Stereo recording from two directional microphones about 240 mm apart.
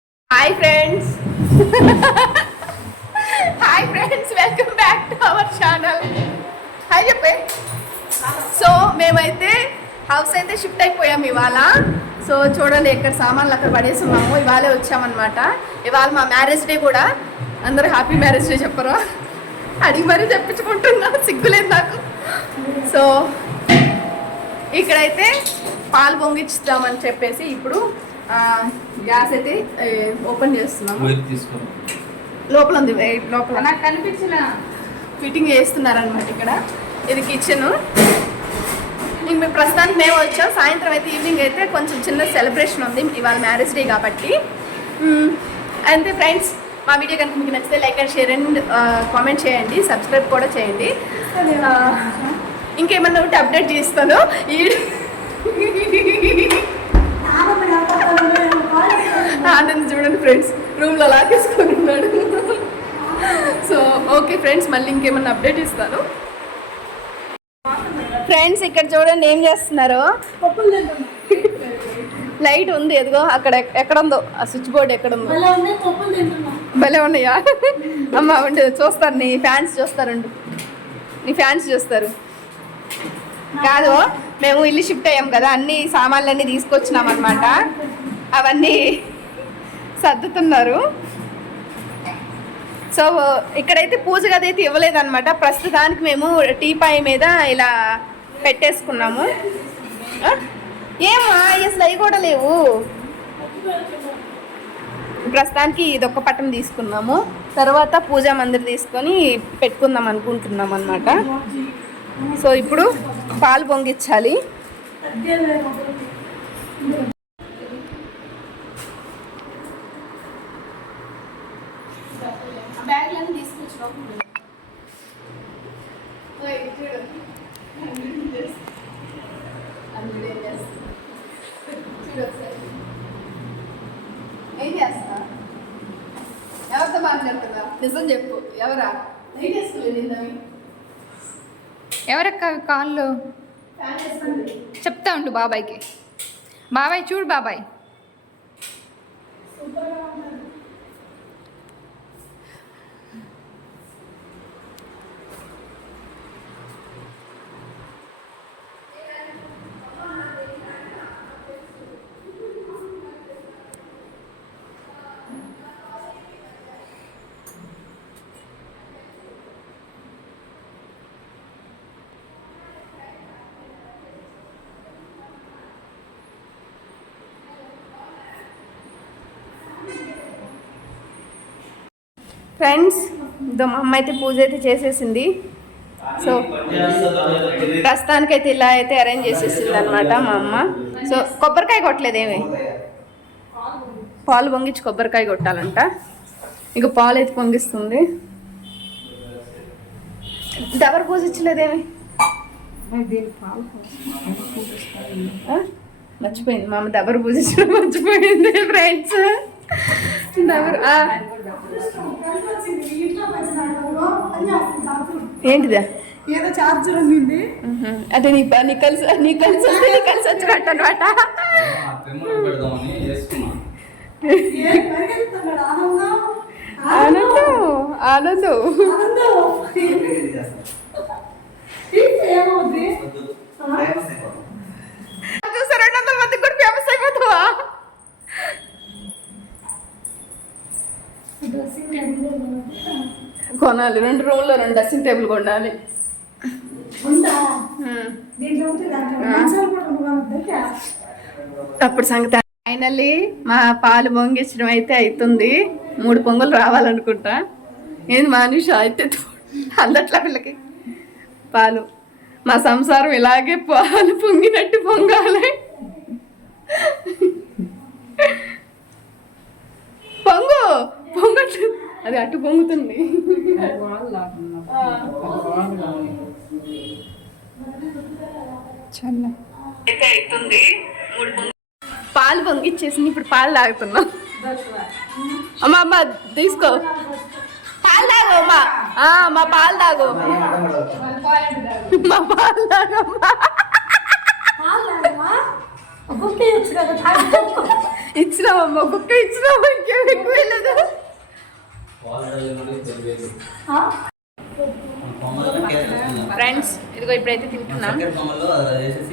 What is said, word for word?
Hi friends hi friends welcome back to our channel. Hi చెప్పే. So మేమైతే house అయితే shift అయిపోయాం ఇవాళ. సో చూడండి ఎక్కడ సామాన్లు అక్కడ పడేస్తున్నాము. ఇవాళే వచ్చామన్నమాట. ఇవాళ మా మ్యారేజ్ డే కూడా. అందరూ హ్యాపీ మ్యారేజ్ డే చెప్పరా? అడిగి మరీ చెప్పించుకుంటున్నా, సిగ్గులేదు నాకు. సో ఇక్కడైతే పాలు పొంగిస్తామని చెప్పేసి ఇప్పుడు గ్యాస్ అయితే ఓపెన్ చేస్తున్నాము. లోపల ఉంది, లోపల నాకు కనిపించిన ఫిట్టింగ్ చేస్తున్నారనమాట. ఇక్కడ ఇది కిచెన్. ఇంక ప్రస్తుతానికి మేము వచ్చాం. సాయంత్రం అయితే ఈవినింగ్ అయితే కొంచెం చిన్న సెలబ్రేషన్ ఉంది ఇవాళ మ్యారేజ్ డే కాబట్టి. అంతే ఫ్రెండ్స్, మా వీడియో కనుక మీకు నచ్చితే like and share and comment చేయండి, సబ్స్క్రైబ్ కూడా చేయండి. ఇంకేమన్నా ఉంటే అప్డేట్ చేస్తాను. ఆనంద్ చూడండి ఫ్రెండ్స్, రూమ్లో లాగేసుకొని ఉన్నాడు. సో ఓకే ఫ్రెండ్స్, మళ్ళీ ఇంకేమన్నా అప్డేట్ ఇస్తాను. ఫ్రెండ్స్ ఇక్కడ చూడండి ఏం చేస్తున్నారు. లైట్ ఉంది ఎదుగో అక్కడ, ఎక్కడ ఉందో ఆ స్విచ్ బోర్డ్ ఎక్కడ ఉందో. భలే ఉన్నాయా? అమ్మ ఉండు, చూస్తారు నీ ఫ్యాన్స్ చూస్తారండు, నీ ఫ్యాన్స్ చూస్తారు. కాదు, మేము ఇల్లు షిఫ్ట్ అయ్యాం కదా, అన్ని సామాన్లన్నీ తీసుకొచ్చినాం అనమాట. అవన్నీ సర్దుతున్నారు. సో ఇక్కడైతే పూజ గది అయితే ఇవ్వలేదన్నమాట. ప్రస్తుతానికి మేము టీపాయ్ మీద ఇలా పెట్టేసుకున్నాము. ఏమా అసలు అవి కూడా లేవు. ప్రస్తుతానికి ఇదొక్క పట్టం తీసుకున్నాము. తర్వాత పూజా మందిర్ తీసుకొని పెట్టుకుందాం అనుకుంటున్నాం అనమాట. సో ఇప్పుడు పాలు పొంగిచ్చాలి. బ్యాగ్లన్నీ తీసుకొచ్చుకో. ఏం చేస్తా? ఎవరితో మాట్లాడుతుందా? నిజం చెప్పు, ఎవరా? నైట్ వేసుకోలేదు. ఎవరక్క కాళ్ళు? చెప్తా ఉండు బాబాయ్కి. బాబాయ్ చూడు, బాబాయ్ ఫ్రెండ్స్, ఇదో మా అమ్మ అయితే పూజ అయితే చేసేసింది. సో ప్రస్తుతానికైతే ఇలా అయితే అరేంజ్ చేసేసింది అనమాట మా అమ్మ. సో కొబ్బరికాయ కొట్టలేదేమి, పాలు పొంగించి కొబ్బరికాయ కొట్టాలంట. ఇక పాలు అయితే పొంగిస్తుంది. ఎవరు పూజ ఇచ్చలేదేమి, మర్చిపోయింది మా అమ్మ దెబ్బరు పూజ ఇచ్చడం మర్చిపోయింది ఫ్రెండ్స్. ఏంటిదా ఏదో చార్జర్ ఉంది అదే నీ నీ కలిసి నీ కలిసి వస్తే నీ కలిసి వచ్చినట్టు అనమాట. ఆనందు ఆనందు చూసారు రెండు వందల మందికి కూడా ఫేమస్ అయిపోతావా? కొనాలి, రెండు రూమ్లో రెండు డ్రెస్సింగ్ టేబుల్ కొనాలి. అప్పుడు సంగతి. ఫైనల్లీ మా పాలు పొంగించడం అయితే అవుతుంది. మూడు పొంగులు రావాలనుకుంటా. ఏంది మనిషి అయితే అందట్లా పిల్లకి పాలు. మా సంసారం ఇలాగే పాలు పొంగినట్టు పొంగాలి. పొంగు పొంగట్టు అది అటు పొంగుతుంది. అయితే అవుతుంది. పాలు పొంగిచ్చేసింది. ఇప్పుడు పాలు తాగుతున్నాం. అమ్మా అమ్మ తీసుకో పాలు తాగు అమ్మా. మా పాలు తాగు మా పాలు తాగమ్మా. ఇచ్చినామమ్మా కుక్క ఇచ్చినామా. ఇంకేం ఎక్కువ వెళ్ళదు. ఫ్రెండ్స్ ఇదిగో ఇప్పుడైతే తింటున్నాం.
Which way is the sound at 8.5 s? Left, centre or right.
Centre.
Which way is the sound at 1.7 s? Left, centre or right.
Centre.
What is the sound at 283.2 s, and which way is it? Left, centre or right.
A woman's voice, centre.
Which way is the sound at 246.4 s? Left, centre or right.
Centre.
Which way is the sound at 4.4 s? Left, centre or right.
Centre.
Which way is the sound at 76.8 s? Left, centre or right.
Centre.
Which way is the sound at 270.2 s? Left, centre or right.
Centre.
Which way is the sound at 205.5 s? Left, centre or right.
Centre.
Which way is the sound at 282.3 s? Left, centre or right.
Centre.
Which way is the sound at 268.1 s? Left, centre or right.
Centre.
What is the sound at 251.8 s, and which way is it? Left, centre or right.
A woman's voice, centre.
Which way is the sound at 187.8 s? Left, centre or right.
Centre.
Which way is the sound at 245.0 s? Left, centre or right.
Centre.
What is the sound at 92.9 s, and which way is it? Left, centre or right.
A woman's voice, centre.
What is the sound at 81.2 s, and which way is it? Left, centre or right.
A woman's voice, centre.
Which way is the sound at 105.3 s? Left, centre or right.
Centre.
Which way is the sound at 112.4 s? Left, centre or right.
Centre.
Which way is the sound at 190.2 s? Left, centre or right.
Centre.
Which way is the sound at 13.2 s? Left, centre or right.
Centre.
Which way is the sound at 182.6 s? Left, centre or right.
Centre.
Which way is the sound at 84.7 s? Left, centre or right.
Centre.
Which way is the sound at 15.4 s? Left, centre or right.
Centre.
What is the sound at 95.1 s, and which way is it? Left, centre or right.
A woman's voice, centre.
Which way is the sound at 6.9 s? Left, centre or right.
Centre.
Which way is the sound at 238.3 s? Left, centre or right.
Centre.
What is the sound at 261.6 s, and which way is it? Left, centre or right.
A woman's voice, centre.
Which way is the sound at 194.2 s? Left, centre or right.
Centre.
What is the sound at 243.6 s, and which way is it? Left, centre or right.
A woman's voice, centre.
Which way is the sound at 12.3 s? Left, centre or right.
Centre.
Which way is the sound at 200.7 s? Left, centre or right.
Centre.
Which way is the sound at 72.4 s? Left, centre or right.
Centre.